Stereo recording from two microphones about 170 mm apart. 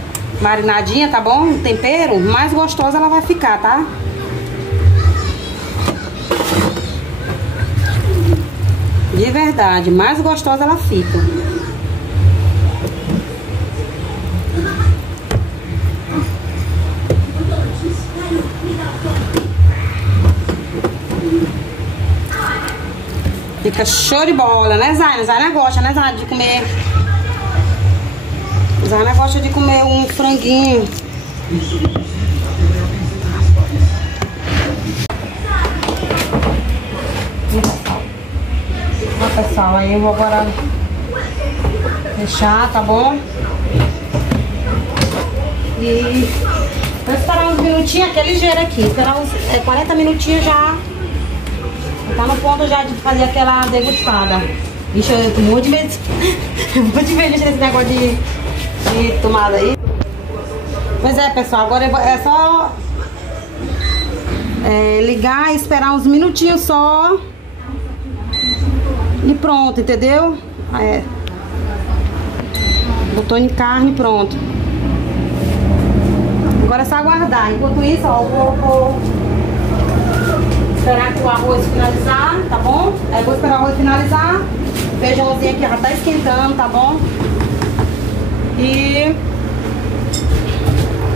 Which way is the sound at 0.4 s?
60° right (ahead or behind).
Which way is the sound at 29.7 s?
65° right (ahead or behind).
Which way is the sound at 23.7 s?
75° right (ahead or behind).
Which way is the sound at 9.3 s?
65° right (ahead or behind).